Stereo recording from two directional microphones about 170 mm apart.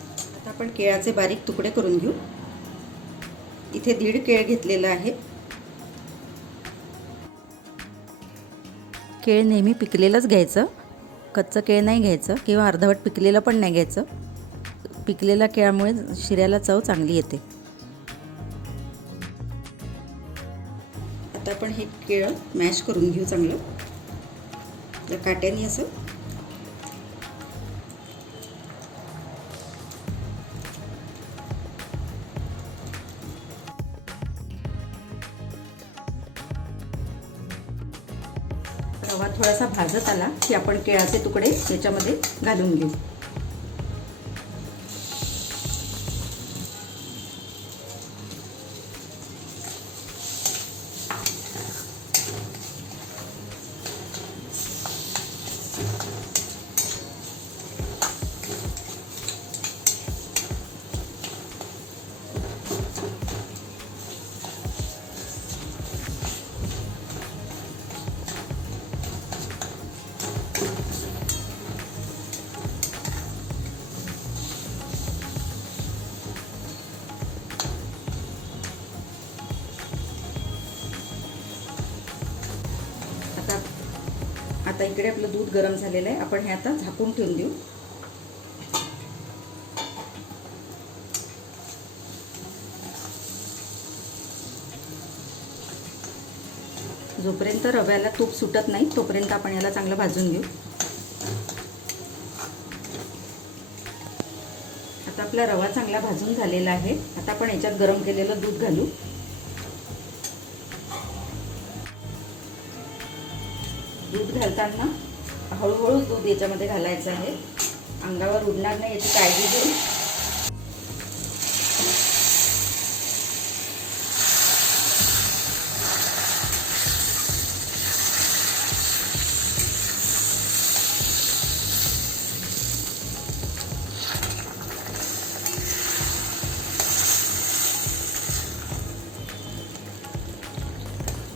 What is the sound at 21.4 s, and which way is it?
Speech, 50° right (ahead or behind).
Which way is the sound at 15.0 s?
60° right (ahead or behind).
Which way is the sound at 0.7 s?
50° right (ahead or behind).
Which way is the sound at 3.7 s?
50° right (ahead or behind).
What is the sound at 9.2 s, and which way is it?
Speech, 65° right (ahead or behind).